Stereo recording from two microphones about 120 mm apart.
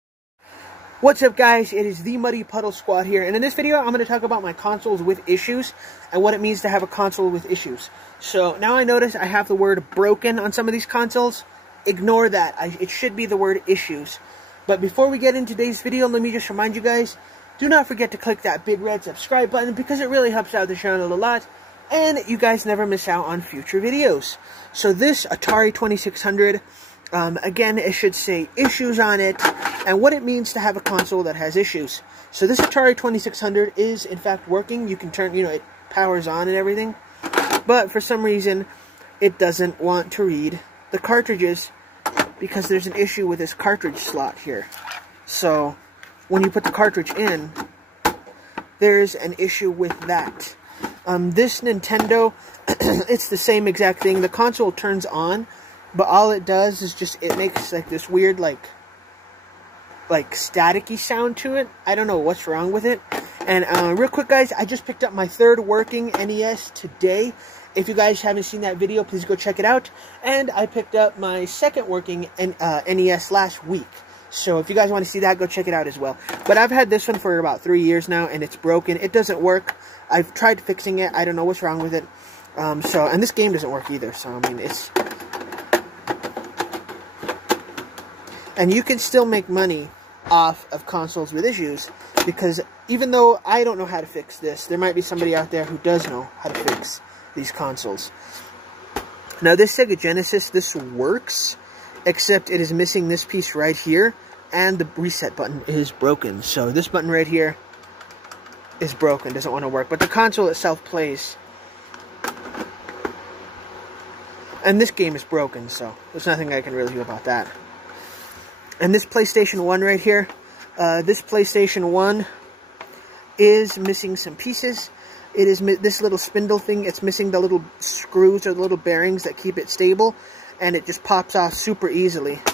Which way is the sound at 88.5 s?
25° right (ahead or behind).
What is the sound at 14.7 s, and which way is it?
Speech, 40° right (ahead or behind).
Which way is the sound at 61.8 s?
30° right (ahead or behind).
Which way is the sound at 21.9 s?
35° right (ahead or behind).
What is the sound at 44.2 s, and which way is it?
Dog, 20° right (ahead or behind).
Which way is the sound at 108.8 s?
25° right (ahead or behind).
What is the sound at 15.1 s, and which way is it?
Speech, 25° right (ahead or behind).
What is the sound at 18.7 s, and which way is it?
Speech, 35° right (ahead or behind).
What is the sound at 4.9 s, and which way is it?
Speech, 25° right (ahead or behind).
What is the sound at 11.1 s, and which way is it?
Speech, 25° right (ahead or behind).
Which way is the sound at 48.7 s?
25° right (ahead or behind).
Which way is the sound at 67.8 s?
40° right (ahead or behind).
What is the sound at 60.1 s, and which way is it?
Speech, 25° right (ahead or behind).